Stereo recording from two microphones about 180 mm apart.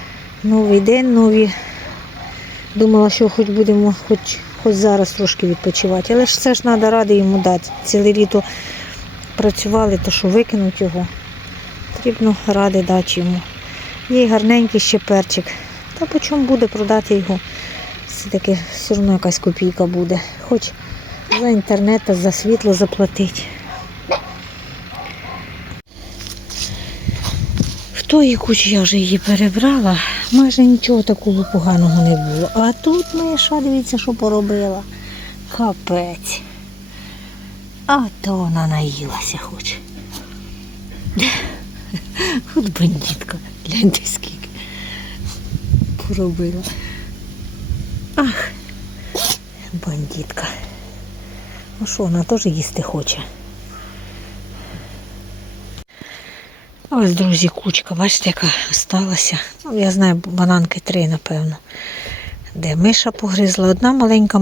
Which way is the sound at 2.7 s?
20° left (ahead or behind).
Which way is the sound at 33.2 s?
20° left (ahead or behind).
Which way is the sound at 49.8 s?
15° left (ahead or behind).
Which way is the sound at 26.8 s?
10° left (ahead or behind).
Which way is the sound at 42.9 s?
10° left (ahead or behind).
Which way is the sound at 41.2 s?
5° left (ahead or behind).